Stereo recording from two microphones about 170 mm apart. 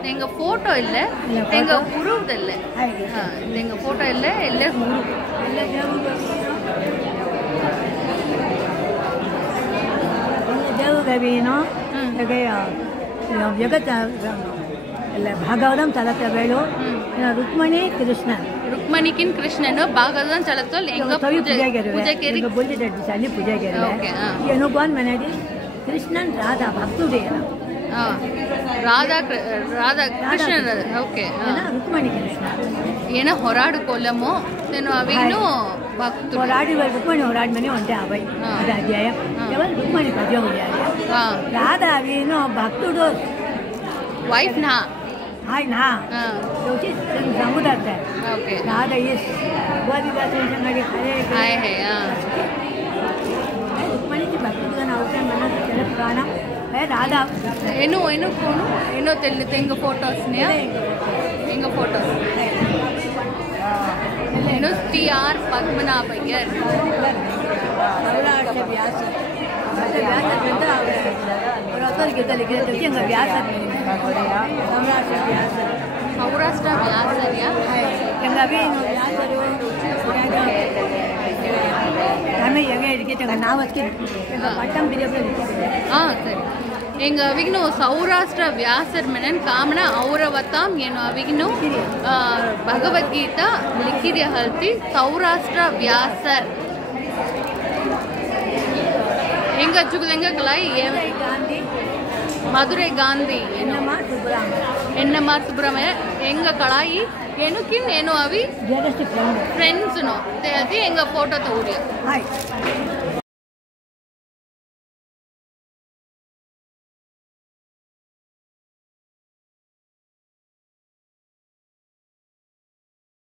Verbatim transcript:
எங்க போட்டோ இல்ல எங்க உருவம் இல்ல எங்க போட்டோ இல்ல இல்ல உருவம் ದೇವಗವಿನೋ ಹಾಗೆ ಜಗತ್ತ ಎಲ್ಲ ಭಾಗವತಂ ಚಲತ ಬೇಳು ರುಕ್ಮಣಿ ಕೃಷ್ಣ ರುಕ್ಮಣಿಕಿನ್ ಕೃಷ್ಣನು ಭಾಗವತಂ ಚಲತ ಎಂಗ ಪೂಜೆಗೆ ಪೂಜೆಗೆ ಬೋಲಿದೆ ಡಿಸಲಿ ಪೂಜೆಗೆ ಓಕೆ ಏನು ಗೋನ್ ಮನೆದಿ ಕೃಷ್ಣನ್ ರಾಧಾ ಭಕ್ತುಡೆ ಆ ರಾಧಾ ರಾಧಾ ಕೃಷ್ಣ ಓಕೆ ರುಕ್ಮಣಿ ಕೃಷ್ಣ ಏನ ಹೊರಾಡು ಕೊಲ್ಲಮೋ ತೆನು ಅವಿನು ಭಕ್ತರು ಹೊರಾಡಿ ರುಕ್ಮಣಿ ಹೊರಾಡಿ ಮನೆ ಒಂದೇ ಅವೈ ಅಧ್ಯಾಯ ಕೇವಲ ರುಕ್ಮಣಿ ಪದ್ಯ ಹೋಗ್ಯಾಯ ಹಾ ರಾಧಾ ಅವಿನು ಭಕ್ತುಡು ವೈಫ್ ನಾ ಹಾಯ್ ನಾ ಹಾ ಯೋಚಿ ಸಮುದಾಯ ಓಕೆ ರಾಧಾ ಇಸ್ ಗೋದಿ ದಾಸಂಗೆ ಹರೇ ಹಾಯ್ ಹೇ ಹಾ ರುಕ್ಮಣಿ ಭಕ್ತುಡು ನಾವು ಮನ ತೆಲ ಪುರಾಣ है राधा एनो एनो कोनु एनो तेल्ले तेंग फोटोस ने एंग फोटोस एनो टी आर पद्मनाभय्यर ಅವರಾಟ ವ್ಯಾಸ ಮತ್ತೆ ವ್ಯಾಸ ಅಂತ ಅವರು ಅವರಿಗೆ ತಲೆಗೆ ತೆಂಗ ವ್ಯಾಸ ಅವರಾಟ ವ್ಯಾಸ ಅವರಾಷ್ಟ ವ್ಯಾಸರಿಯ ತೆಂಗವೇನು ವ್ಯಾಸರು हमें यगे के तेंग नाम के पट्टम बिरेबे हां सरी एंग अविग्नु सौराष्ट्र व्यासर मनन कामना औरवताम येनो अविग्नु भगवद गीता लिखिदे हल्ति सौराष्ट्र व्यासर एंग जुगलेंग कलाई गांधी मधुरै गांधी एन्नमा सुब्रमण्य एन्नमा सुब्रमण्य एंग कलाई ಏನು ಕಿನ್ ಏನು ಅವಿ ಜಸ್ಟ್ ಫ್ರೆಂಡ್ಸ್ ನೋ ತೆದಿ ಎಂಗ ಫೋಟೋ ತೋರಿಯ ಹಾಯ್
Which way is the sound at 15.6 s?
10° left (ahead or behind).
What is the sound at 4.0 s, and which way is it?
A woman's voice, 10° left (ahead or behind).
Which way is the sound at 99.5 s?
5° right (ahead or behind).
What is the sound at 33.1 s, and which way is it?
A woman's voice, centre (ahead or behind).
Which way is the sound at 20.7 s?
Centre (ahead or behind).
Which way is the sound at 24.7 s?
5° right (ahead or behind).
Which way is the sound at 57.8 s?
5° right (ahead or behind).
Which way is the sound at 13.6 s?
5° left (ahead or behind).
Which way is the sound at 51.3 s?
Centre (ahead or behind).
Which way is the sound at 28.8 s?
Centre (ahead or behind).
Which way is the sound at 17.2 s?
10° left (ahead or behind).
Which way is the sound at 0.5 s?
5° left (ahead or behind).